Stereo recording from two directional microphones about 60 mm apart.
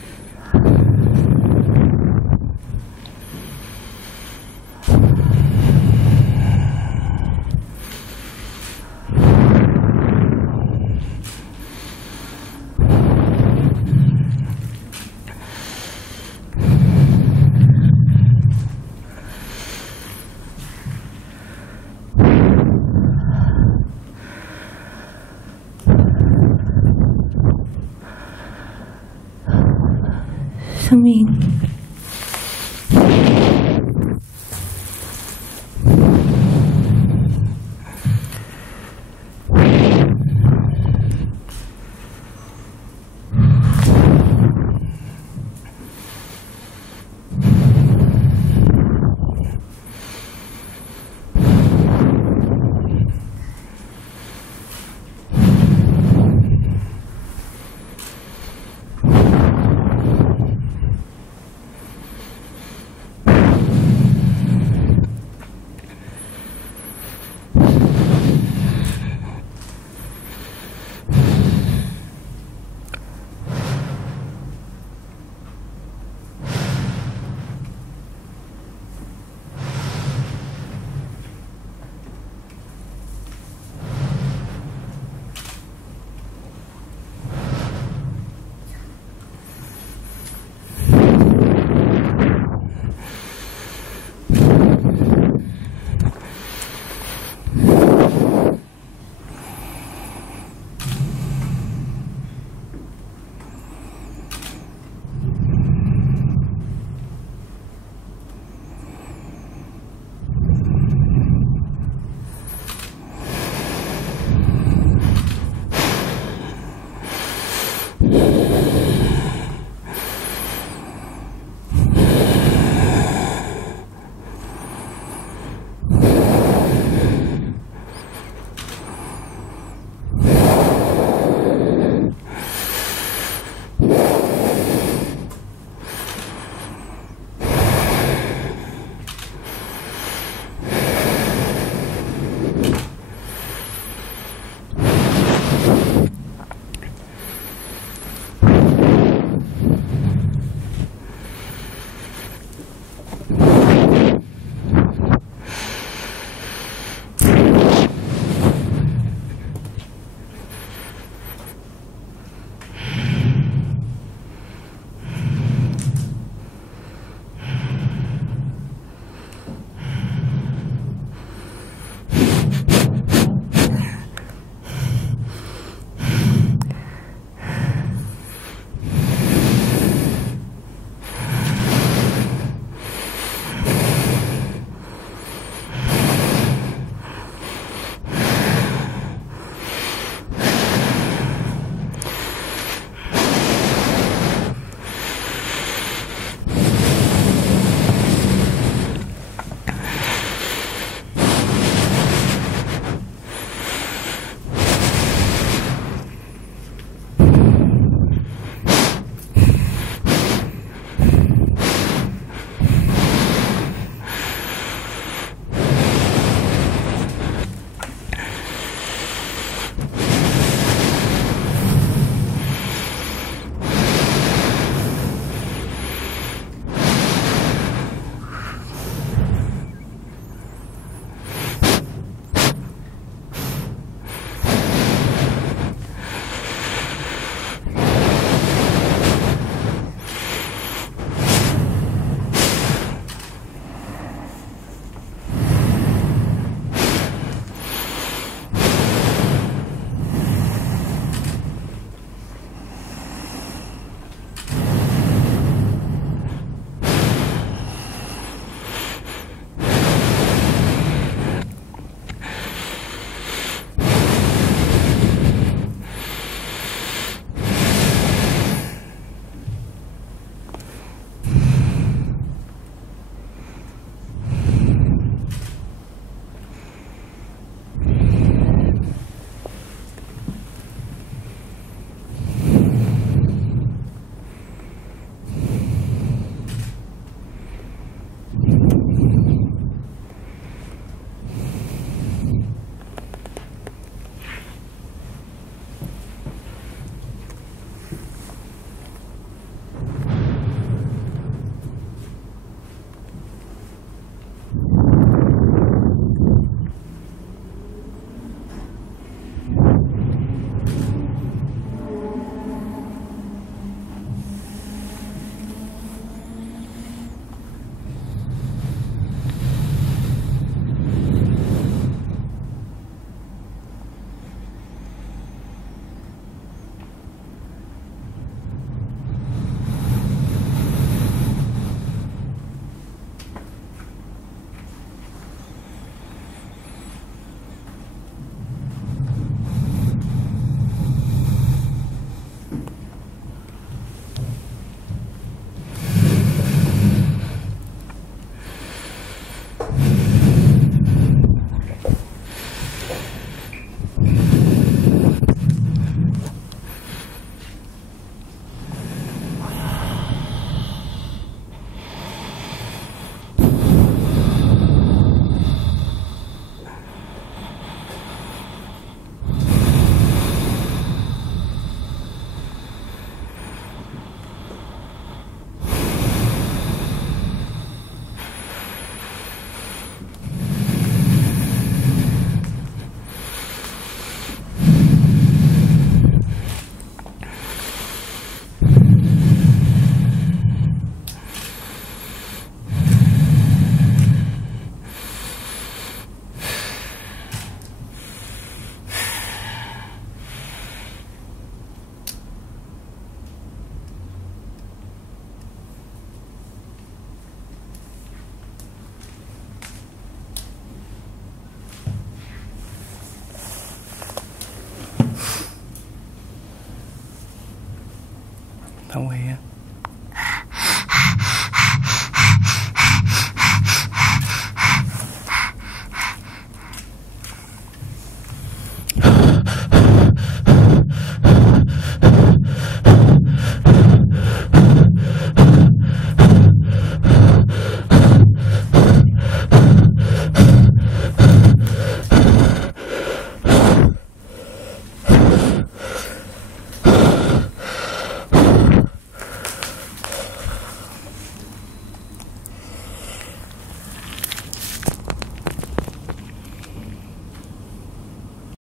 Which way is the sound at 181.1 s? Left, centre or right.
Right.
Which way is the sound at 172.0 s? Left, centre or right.
Centre.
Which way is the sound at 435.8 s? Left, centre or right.
Centre.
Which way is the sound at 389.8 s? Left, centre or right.
Centre.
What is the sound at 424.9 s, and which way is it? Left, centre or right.
Breathing, right.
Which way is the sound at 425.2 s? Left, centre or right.
Right.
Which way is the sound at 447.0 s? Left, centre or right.
Centre.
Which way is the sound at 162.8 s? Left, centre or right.
Centre.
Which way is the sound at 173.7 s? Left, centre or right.
Right.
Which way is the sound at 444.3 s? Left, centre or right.
Left.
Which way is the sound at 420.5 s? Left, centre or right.
Centre.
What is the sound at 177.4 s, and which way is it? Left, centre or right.
Gasp, right.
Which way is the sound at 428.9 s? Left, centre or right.
Centre.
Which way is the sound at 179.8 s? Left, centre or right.
Left.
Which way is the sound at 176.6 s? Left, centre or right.
Right.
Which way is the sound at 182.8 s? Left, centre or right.
Left.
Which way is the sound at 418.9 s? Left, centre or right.
Centre.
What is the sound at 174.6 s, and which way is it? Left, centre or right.
Gasp, right.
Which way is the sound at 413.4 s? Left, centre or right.
Right.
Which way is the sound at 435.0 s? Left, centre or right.
Centre.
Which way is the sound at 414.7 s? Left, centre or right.
Right.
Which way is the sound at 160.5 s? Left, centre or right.
Left.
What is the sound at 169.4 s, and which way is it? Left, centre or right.
Snort, right.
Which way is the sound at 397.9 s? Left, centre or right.
Left.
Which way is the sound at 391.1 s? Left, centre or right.
Centre.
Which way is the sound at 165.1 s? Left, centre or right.
Centre.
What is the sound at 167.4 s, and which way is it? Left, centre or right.
Gasp, right.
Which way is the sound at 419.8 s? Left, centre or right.
Right.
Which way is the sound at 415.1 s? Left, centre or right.
Centre.